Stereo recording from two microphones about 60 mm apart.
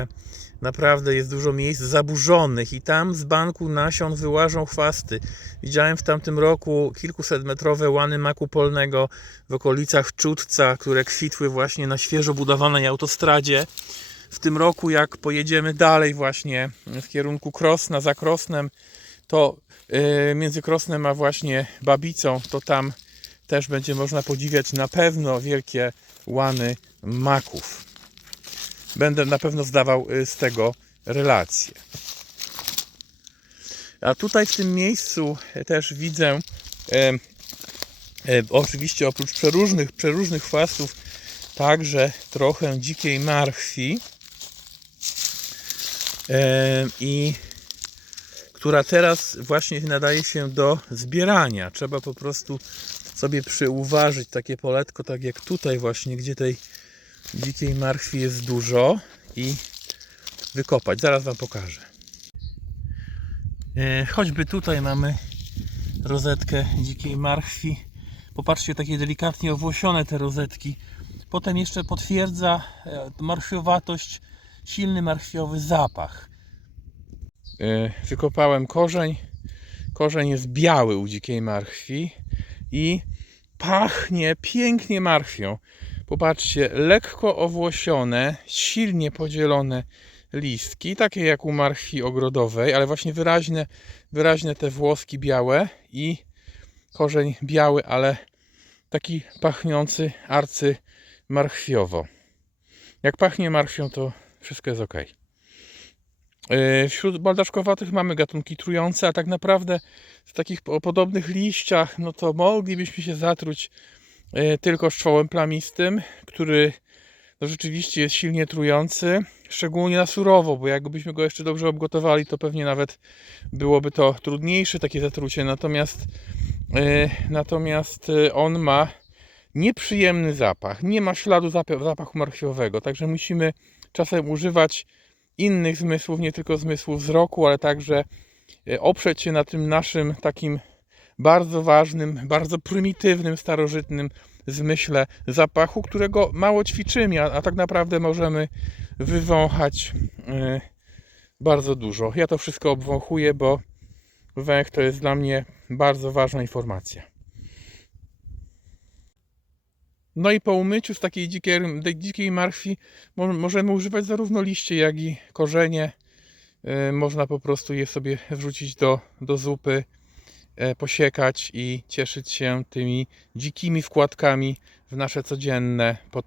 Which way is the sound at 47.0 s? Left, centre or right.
Right.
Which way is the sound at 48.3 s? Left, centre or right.
Right.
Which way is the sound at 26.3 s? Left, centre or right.
Right.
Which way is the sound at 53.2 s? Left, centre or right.
Right.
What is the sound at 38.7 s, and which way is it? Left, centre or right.
Speech, centre.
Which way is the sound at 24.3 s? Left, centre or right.
Right.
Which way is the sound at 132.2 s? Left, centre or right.
Right.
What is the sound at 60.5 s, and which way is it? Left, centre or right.
Speech, right.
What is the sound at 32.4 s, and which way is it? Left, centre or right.
Crumpling, left.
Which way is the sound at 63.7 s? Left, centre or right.
Right.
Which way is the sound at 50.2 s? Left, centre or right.
Right.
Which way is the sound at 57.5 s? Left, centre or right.
Right.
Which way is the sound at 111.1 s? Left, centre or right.
Centre.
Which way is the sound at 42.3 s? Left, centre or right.
Centre.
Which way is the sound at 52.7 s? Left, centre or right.
Right.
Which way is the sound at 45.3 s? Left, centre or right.
Right.